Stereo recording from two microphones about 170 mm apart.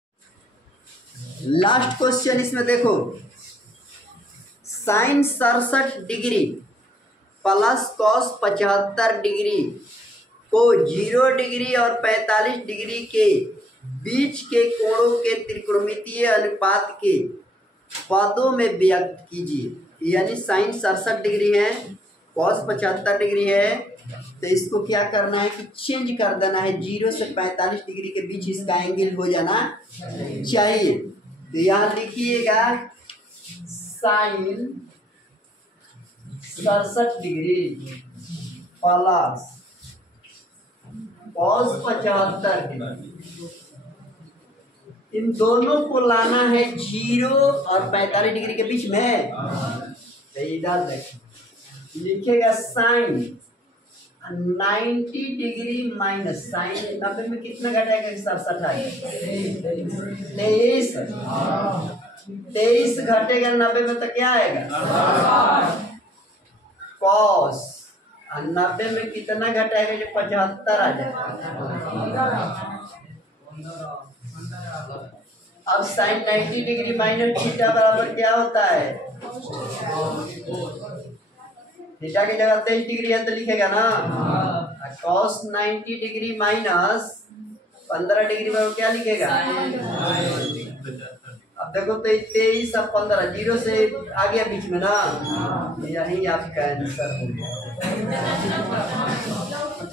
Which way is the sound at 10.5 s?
5° left (ahead or behind).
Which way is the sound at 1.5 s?
30° left (ahead or behind).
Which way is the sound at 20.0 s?
5° left (ahead or behind).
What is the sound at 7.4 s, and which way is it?
A man's voice, 5° left (ahead or behind).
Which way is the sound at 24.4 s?
25° left (ahead or behind).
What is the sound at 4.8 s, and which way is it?
Speech, 15° left (ahead or behind).